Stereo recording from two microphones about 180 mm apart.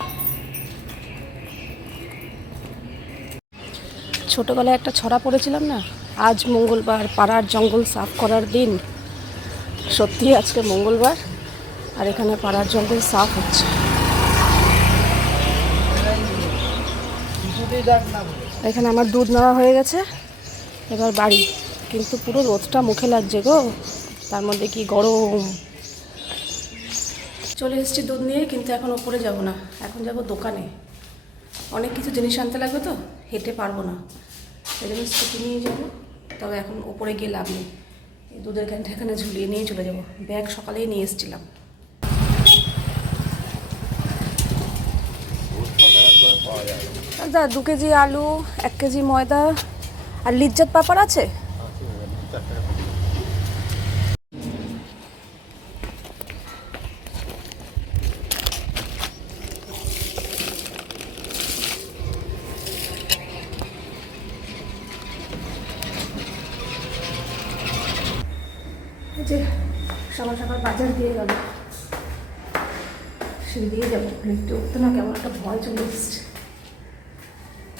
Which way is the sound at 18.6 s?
Centre (ahead or behind).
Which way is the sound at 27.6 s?
Centre (ahead or behind).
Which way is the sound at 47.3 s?
Centre (ahead or behind).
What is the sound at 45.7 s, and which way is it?
Vehicle, 55° left (ahead or behind).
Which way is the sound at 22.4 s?
5° left (ahead or behind).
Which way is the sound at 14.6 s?
35° left (ahead or behind).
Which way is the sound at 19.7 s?
5° right (ahead or behind).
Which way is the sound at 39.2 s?
Centre (ahead or behind).